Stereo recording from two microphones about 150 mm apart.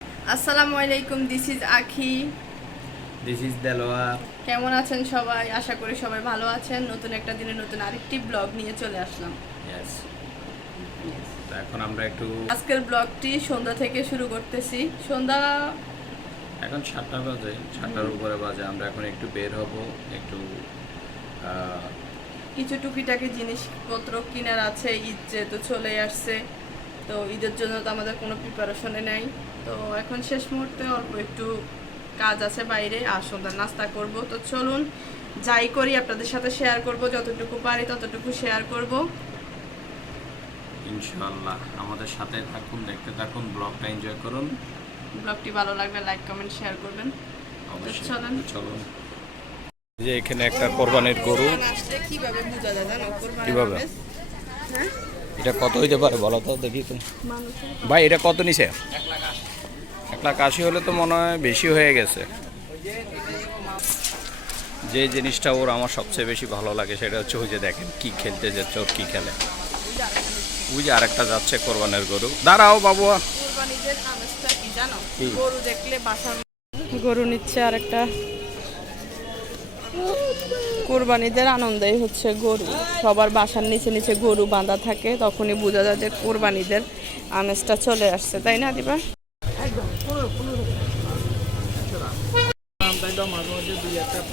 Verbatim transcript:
আসসালামু আলাইকুম, this is আখি, দিস ইজ দেলোয়ার। কেমন আছেন সবাই? আশা করি সবাই ভালো আছেন। নতুন একটা দিনে নতুন আরেকটি ব্লগ নিয়ে চলে আসলাম। ইয়েস, এখন আমরা একটু আজকের ব্লগটি সন্ধ্যা থেকে শুরু করতেছি। সন্ধ্যা এখন সাতটা বাজে, সাতটার উপরে বাজে। আমরা এখন একটু বের হব, একটু কিছু টুকিটাকি জিনিসপত্র কেনার আছে। ঈদ যেহেতু চলে আসছে, তো ঈদের জন্য তো আমাদের কোনো প্রিপারেশনে নেই। তো এখন শেষ মুহূর্তে অল্প একটু কাজ আছে বাইরে, আর সন্ধ্যার নাস্তা করব। তো চলুন যাই করি, আপনাদের সাথে শেয়ার করব, যতটুকু পারি ততটুকু শেয়ার করব ইনশাআল্লাহ। আমাদের সাথে থাকুন, দেখতে থাকুন, ব্লগটা এনজয় করুন। ব্লগটি ভালো লাগলে লাইক কমেন্ট শেয়ার করবেন। চলুন চলুন যে এখানে একটা কোরবানির গরু কিভাবে বোঝা যায় জানো? কিভাবে হ্যাঁ এটা কত হইতে পারে বলো তো দেখি তো ভাই। এটা কত নিছে? এক লাখ আশি হলে তো মনে হয় বেশি হয়ে গেছে। যে জিনিসটা ওর আমার সবচেয়ে বেশি ভালো লাগে সেটা হচ্ছে ওই যে দেখেন কি খেলতে যাচ্ছে, ওর কি খেলে। ওই যে আরেকটা যাচ্ছে কোরবানির গরু। দাঁড়াও বাবু, গরু দেখলে বাসার গরু নিচ্ছে আরেকটা। কোরবানিদের আনন্দই হচ্ছে গরু। সবার বাসার নিচে নিচে গরু বাঁধা থাকে, তখনই বোঝা যায় যে কোরবানিদের আমেজটা চলে আসছে, তাই না দিবা?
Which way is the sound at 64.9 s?
5° right (ahead or behind).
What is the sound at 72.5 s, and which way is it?
A woman's voice, 15° right (ahead or behind).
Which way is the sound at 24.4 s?
10° left (ahead or behind).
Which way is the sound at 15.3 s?
5° left (ahead or behind).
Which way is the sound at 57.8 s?
25° right (ahead or behind).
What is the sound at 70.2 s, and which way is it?
Hiss, 90° right.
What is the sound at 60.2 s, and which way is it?
Speech, 5° right (ahead or behind).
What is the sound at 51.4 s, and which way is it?
Speech, 65° right (ahead or behind).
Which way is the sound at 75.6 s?
45° right (ahead or behind).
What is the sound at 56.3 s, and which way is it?
Speech, 65° right (ahead or behind).